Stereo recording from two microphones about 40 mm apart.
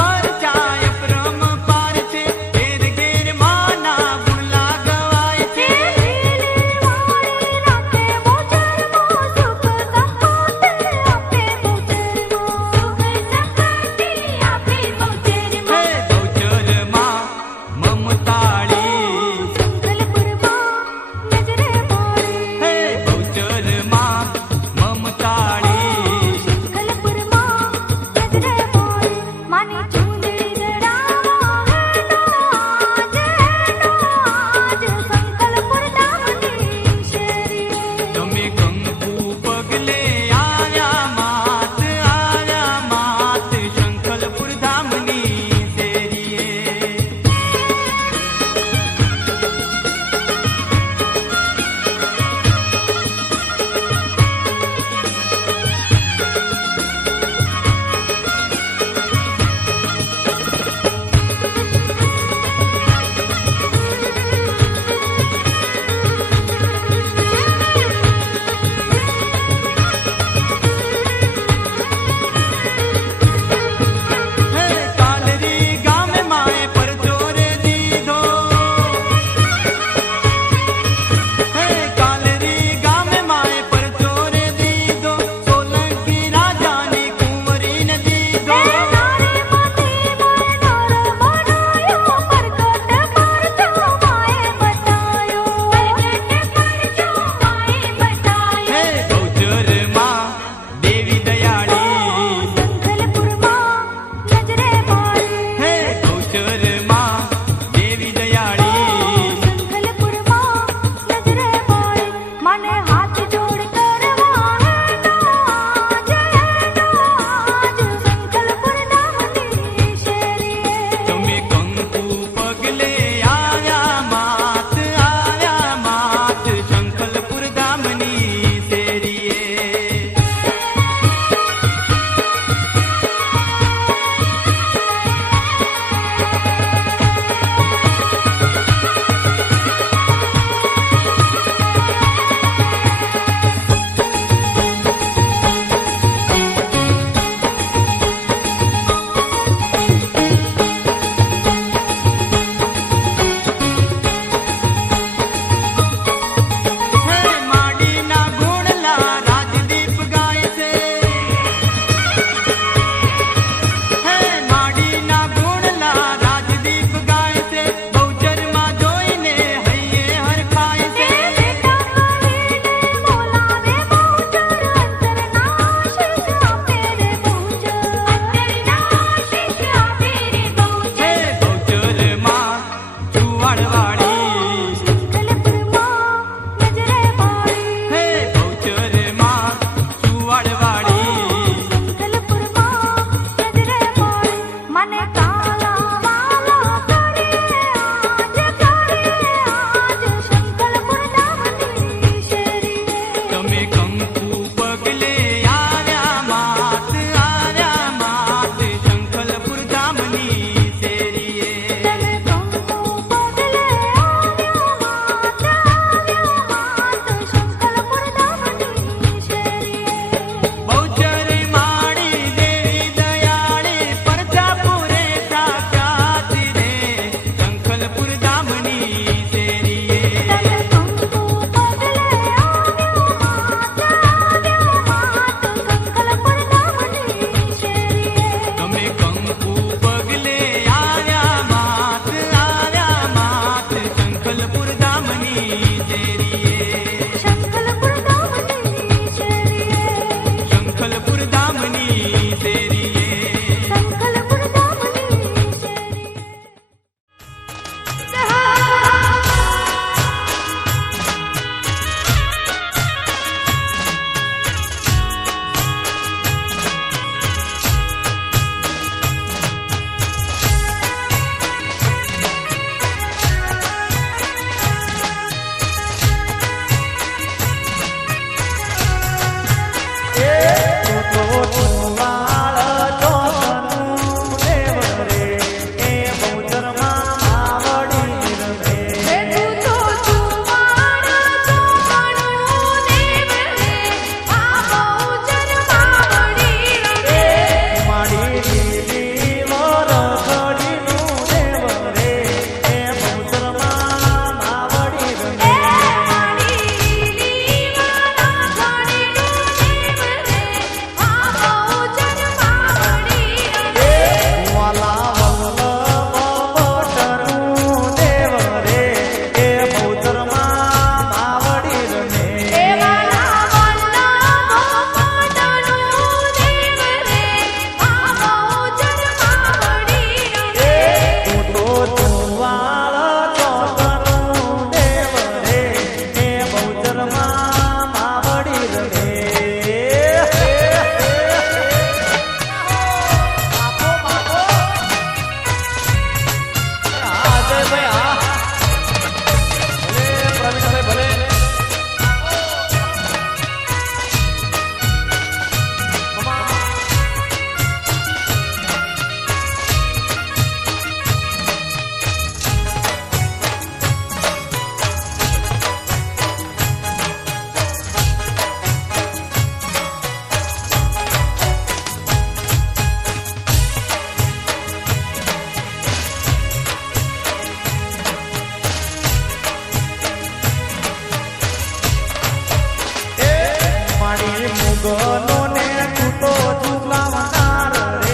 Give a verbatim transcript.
Go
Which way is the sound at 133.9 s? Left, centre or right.
Left.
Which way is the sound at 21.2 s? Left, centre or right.
Left.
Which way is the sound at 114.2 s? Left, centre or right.
Left.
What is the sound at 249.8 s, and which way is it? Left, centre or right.
Music, left.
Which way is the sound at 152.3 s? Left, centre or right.
Left.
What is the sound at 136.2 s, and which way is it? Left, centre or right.
Music, left.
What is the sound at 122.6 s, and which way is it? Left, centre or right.
Music, left.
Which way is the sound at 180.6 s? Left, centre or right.
Left.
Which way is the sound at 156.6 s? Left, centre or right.
Left.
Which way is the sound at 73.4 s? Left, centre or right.
Left.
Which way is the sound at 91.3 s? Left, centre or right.
Left.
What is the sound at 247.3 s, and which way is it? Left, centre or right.
Music, left.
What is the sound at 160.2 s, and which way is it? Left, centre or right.
Music, left.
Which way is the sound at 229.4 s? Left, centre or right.
Left.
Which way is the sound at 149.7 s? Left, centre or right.
Left.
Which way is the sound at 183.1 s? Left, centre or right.
Left.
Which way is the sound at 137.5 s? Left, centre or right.
Left.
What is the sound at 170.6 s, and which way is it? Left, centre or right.
Music, left.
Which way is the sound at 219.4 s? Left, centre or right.
Left.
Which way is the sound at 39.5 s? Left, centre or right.
Left.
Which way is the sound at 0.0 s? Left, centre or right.
Left.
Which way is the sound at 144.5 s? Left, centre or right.
Left.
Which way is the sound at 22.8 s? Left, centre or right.
Left.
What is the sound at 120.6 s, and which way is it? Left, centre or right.
Music, left.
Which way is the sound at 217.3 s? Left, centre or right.
Left.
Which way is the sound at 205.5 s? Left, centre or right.
Left.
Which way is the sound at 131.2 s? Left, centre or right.
Left.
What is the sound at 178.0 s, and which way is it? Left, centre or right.
Music of bollywood, left.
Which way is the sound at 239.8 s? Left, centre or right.
Left.